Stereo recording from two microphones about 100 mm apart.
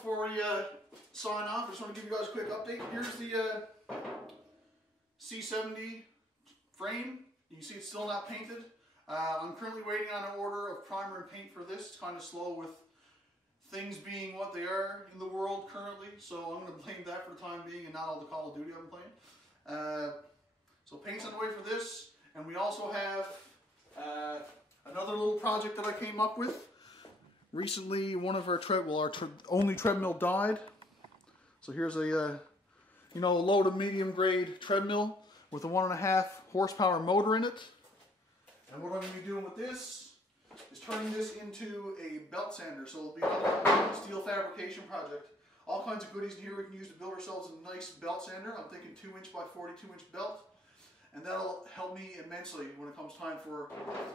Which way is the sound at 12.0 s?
10° right (ahead or behind).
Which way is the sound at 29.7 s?
25° left (ahead or behind).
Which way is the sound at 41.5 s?
10° left (ahead or behind).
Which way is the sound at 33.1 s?
50° left (ahead or behind).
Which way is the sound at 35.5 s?
35° left (ahead or behind).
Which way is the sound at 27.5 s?
70° left (ahead or behind).